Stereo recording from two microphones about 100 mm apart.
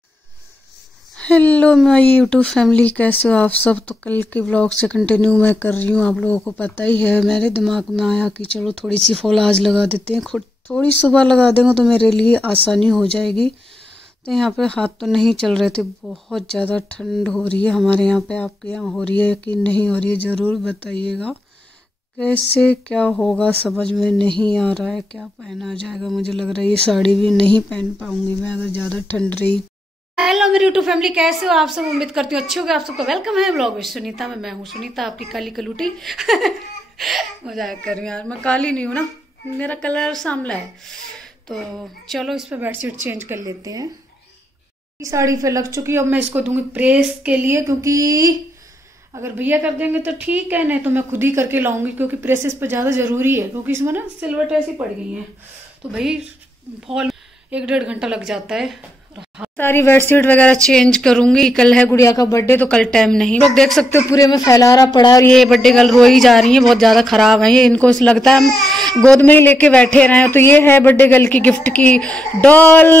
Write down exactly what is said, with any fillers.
Hello my YouTube family, कैसे हो आप सब। तो कल के व्लॉग से कंटिन्यू मैं कर रही हूँ। आप लोगों को पता ही है, मेरे दिमाग में आया कि चलो थोड़ी सी फॉल आज लगा देते हैं। खुद थोड़ी सुबह लगा देंगे तो मेरे लिए आसानी हो जाएगी। तो यहाँ पे हाथ तो नहीं चल रहे थे, बहुत ज़्यादा ठंड हो रही है हमारे यहाँ पे। आपके यहाँ हो रही है कि नहीं हो रही है, ज़रूर बताइएगा। कैसे क्या होगा समझ में नहीं आ रहा है, क्या पहना जाएगा। मुझे लग रहा है ये साड़ी भी नहीं पहन पाऊँगी मैं अगर ज़्यादा ठंड रही। हेलो मेरी यूट्यूब फैमिली, कैसे हो आप सब। उम्मीद करती हूँ अच्छे होंगे आप सबको। वेलकम है ब्लॉग विद सुनीता में। मैं हूँ सुनीता, आपकी काली कलूटी। मजाक कर रही हूँ यार, मैं काली नहीं हूँ ना, मेरा कलर सांवला है। तो चलो इस पर बेडशीट चेंज कर लेते हैं। साड़ी पे लग चुकी है, अब मैं इसको दूंगी प्रेस के लिए, क्योंकि अगर भैया कर देंगे तो ठीक है, नहीं तो मैं खुद ही करके लाऊंगी, क्योंकि प्रेस इस पर ज़्यादा ज़रूरी है। क्योंकि इसमें ना सिलवट ऐसी पड़ गई है, तो भाई फॉल एक डेढ़ घंटा लग जाता है। सारी बेडशीट वगैरह चेंज करूंगी। कल है गुड़िया का बर्थडे, तो कल टाइम नहीं। लोग देख सकते हो पूरे में फैलारा पड़ा। ये बर्थडे गर्ल रोई जा रही है, बहुत ज्यादा खराब है ये। इनको लगता है हम गोद में ही लेके बैठे रहे। तो ये है बर्थडे गर्ल की गिफ्ट की डॉल।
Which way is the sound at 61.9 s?
35° left (ahead or behind).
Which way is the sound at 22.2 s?
15° left (ahead or behind).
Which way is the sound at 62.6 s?
10° left (ahead or behind).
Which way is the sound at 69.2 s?
20° left (ahead or behind).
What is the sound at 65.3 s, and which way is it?
A man's voice, centre (ahead or behind).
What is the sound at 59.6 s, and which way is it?
Speech, 20° left (ahead or behind).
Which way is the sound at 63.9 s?
30° left (ahead or behind).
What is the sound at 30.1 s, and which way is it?
A woman's voice, 5° right (ahead or behind).